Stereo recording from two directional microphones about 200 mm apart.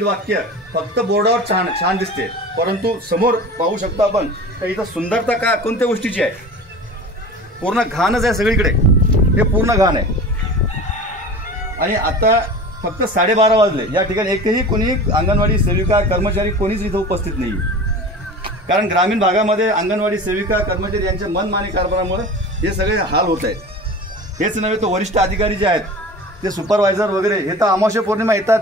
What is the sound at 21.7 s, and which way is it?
A man's voice, 60° right (ahead or behind).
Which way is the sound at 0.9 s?
55° right (ahead or behind).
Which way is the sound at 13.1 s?
35° right (ahead or behind).